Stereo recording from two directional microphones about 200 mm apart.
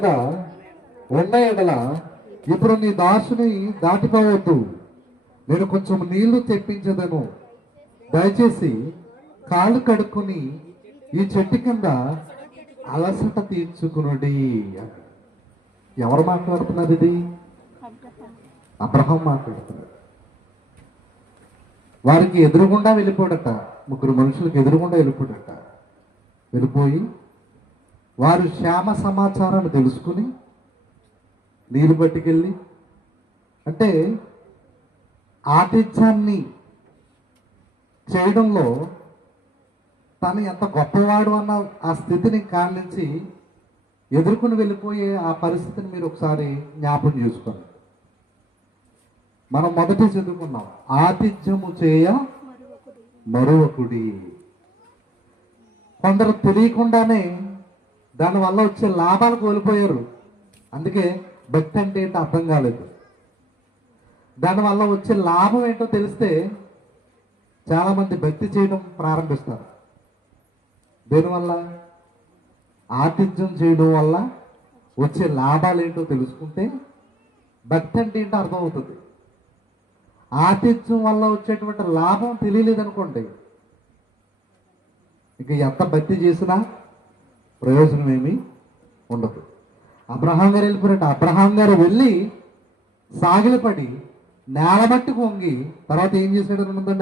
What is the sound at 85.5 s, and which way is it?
Speech, 20° left (ahead or behind).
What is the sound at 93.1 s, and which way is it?
A man's voice, 20° left (ahead or behind).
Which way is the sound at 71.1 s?
20° left (ahead or behind).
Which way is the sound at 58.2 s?
20° left (ahead or behind).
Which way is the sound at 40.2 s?
20° left (ahead or behind).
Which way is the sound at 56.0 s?
20° left (ahead or behind).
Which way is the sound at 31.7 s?
20° left (ahead or behind).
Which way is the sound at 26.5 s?
20° left (ahead or behind).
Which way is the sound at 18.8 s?
20° left (ahead or behind).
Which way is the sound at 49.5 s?
20° left (ahead or behind).